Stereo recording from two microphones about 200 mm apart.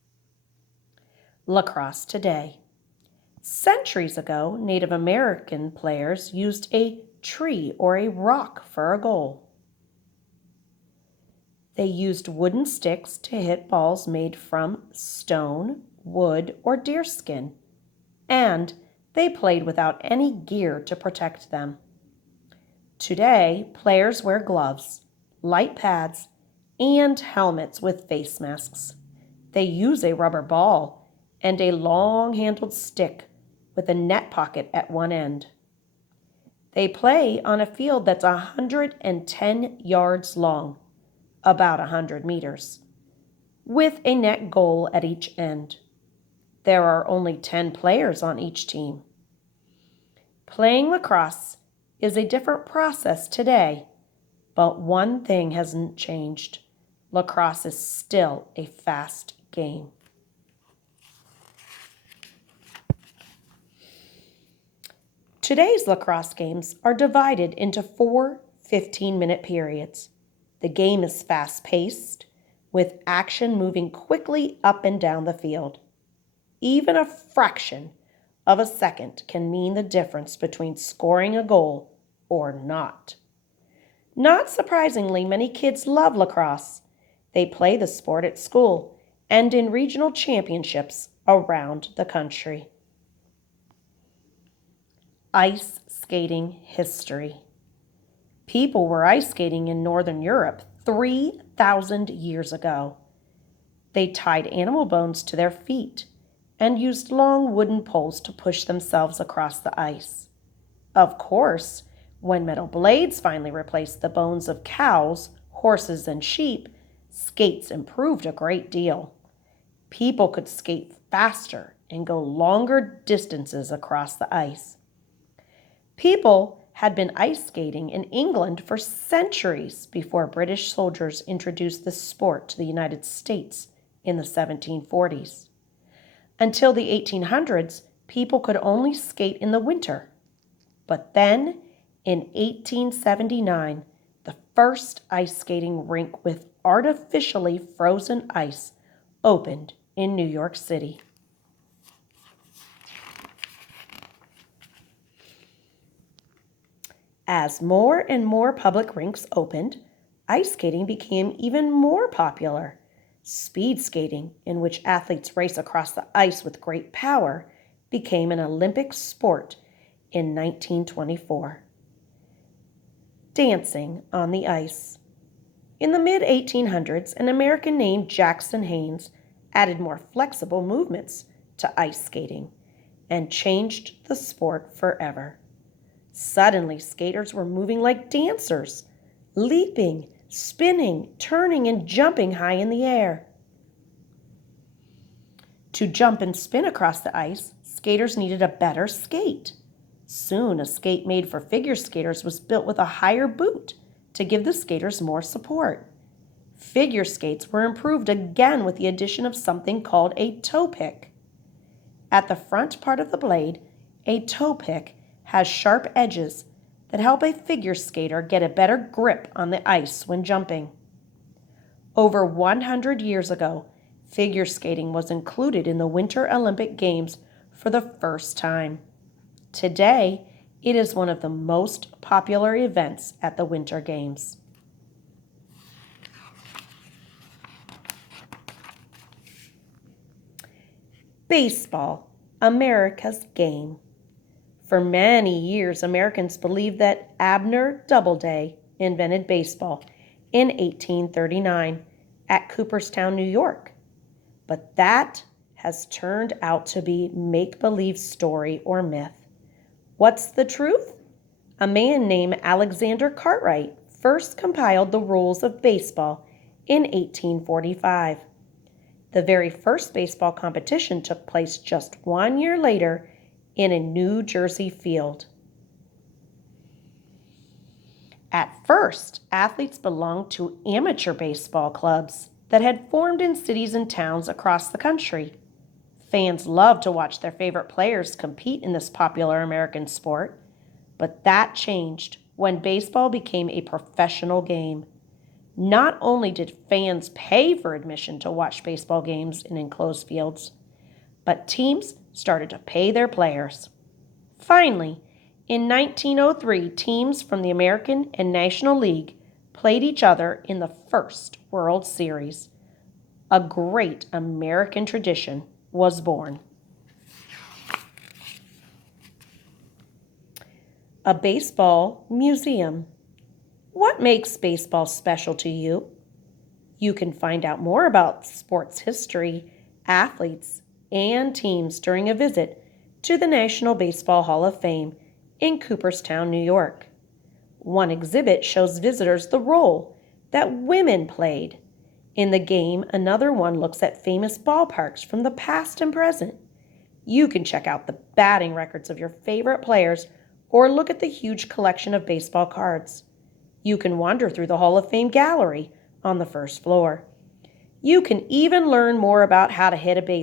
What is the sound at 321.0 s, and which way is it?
A woman's voice, 10° left (ahead or behind).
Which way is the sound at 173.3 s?
10° left (ahead or behind).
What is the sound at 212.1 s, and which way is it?
A woman's voice, 15° left (ahead or behind).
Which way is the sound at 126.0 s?
10° left (ahead or behind).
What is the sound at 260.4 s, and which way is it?
Speech, 10° left (ahead or behind).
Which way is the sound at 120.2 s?
10° left (ahead or behind).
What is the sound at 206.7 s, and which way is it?
A woman's voice, 10° left (ahead or behind).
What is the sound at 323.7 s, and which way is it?
A woman's voice, 10° left (ahead or behind).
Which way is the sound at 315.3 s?
10° left (ahead or behind).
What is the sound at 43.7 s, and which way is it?
Speech, 15° left (ahead or behind).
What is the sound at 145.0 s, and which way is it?
A woman's voice, 10° left (ahead or behind).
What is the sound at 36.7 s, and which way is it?
Speech, 15° left (ahead or behind).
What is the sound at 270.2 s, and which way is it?
A woman's voice, 10° left (ahead or behind).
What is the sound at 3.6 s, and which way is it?
A woman's voice, 15° left (ahead or behind).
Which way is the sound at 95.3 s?
15° left (ahead or behind).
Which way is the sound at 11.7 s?
15° left (ahead or behind).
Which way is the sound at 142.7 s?
15° left (ahead or behind).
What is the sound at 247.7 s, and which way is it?
Speech, 10° left (ahead or behind).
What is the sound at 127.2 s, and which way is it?
A woman's voice, 35° left (ahead or behind).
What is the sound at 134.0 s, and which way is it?
A woman's voice, 10° left (ahead or behind).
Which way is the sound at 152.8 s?
10° left (ahead or behind).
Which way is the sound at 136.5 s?
10° left (ahead or behind).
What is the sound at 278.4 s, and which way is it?
A woman's voice, 10° left (ahead or behind).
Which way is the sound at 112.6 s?
10° left (ahead or behind).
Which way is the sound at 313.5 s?
10° left (ahead or behind).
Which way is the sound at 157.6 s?
15° left (ahead or behind).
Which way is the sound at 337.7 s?
10° left (ahead or behind).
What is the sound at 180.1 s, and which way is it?
Speech, 15° left (ahead or behind).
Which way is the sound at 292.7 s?
10° left (ahead or behind).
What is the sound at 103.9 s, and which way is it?
A woman's voice, 10° left (ahead or behind).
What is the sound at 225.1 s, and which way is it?
Speech, 15° left (ahead or behind).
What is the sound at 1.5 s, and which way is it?
A woman's voice, 15° left (ahead or behind).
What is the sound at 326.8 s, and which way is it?
A woman's voice, 10° left (ahead or behind).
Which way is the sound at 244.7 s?
10° left (ahead or behind).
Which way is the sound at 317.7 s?
15° left (ahead or behind).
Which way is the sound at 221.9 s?
15° left (ahead or behind).